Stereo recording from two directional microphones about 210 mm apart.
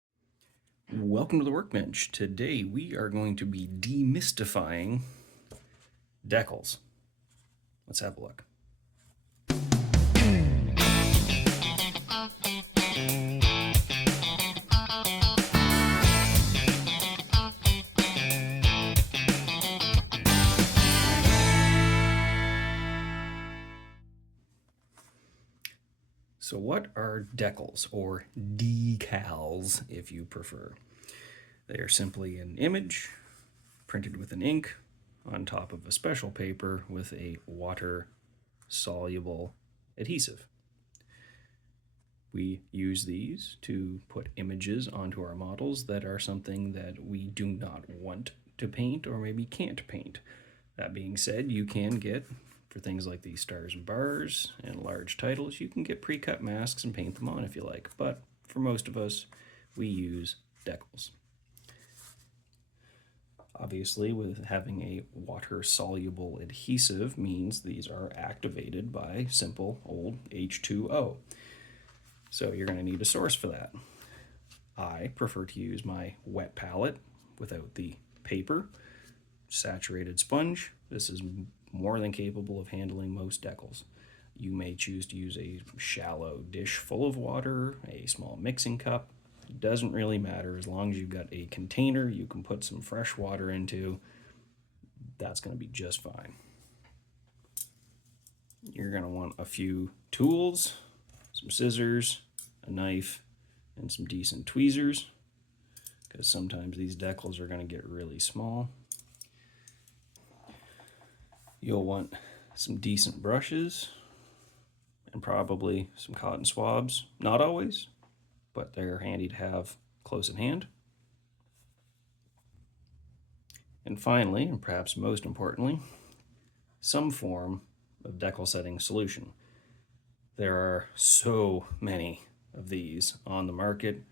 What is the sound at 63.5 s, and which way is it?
Speech, 35° left (ahead or behind).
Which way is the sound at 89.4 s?
35° left (ahead or behind).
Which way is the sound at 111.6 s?
35° left (ahead or behind).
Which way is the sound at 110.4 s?
35° left (ahead or behind).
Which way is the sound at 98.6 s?
35° left (ahead or behind).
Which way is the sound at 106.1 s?
35° left (ahead or behind).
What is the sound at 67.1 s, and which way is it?
Speech, 40° left (ahead or behind).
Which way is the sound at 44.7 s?
40° right (ahead or behind).